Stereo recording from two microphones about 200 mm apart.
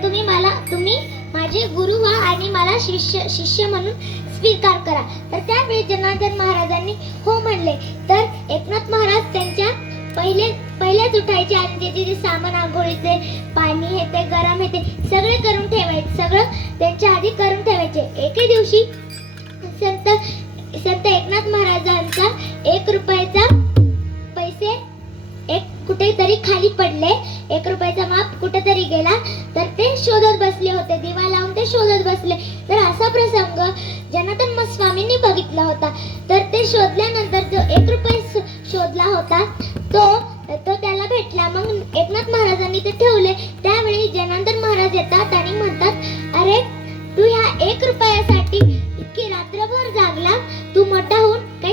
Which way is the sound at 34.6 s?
25° left (ahead or behind).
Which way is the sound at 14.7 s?
30° left (ahead or behind).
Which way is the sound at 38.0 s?
25° left (ahead or behind).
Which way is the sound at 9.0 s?
30° left (ahead or behind).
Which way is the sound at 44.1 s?
25° left (ahead or behind).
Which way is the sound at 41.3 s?
30° left (ahead or behind).